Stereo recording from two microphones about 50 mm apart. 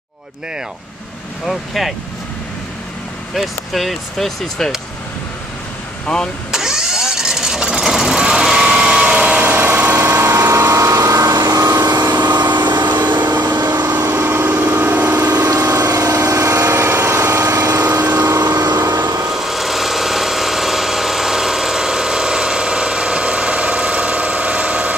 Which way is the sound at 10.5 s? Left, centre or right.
Right.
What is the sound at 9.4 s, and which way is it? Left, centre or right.
Vehicle, right.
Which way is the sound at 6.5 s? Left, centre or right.
Centre.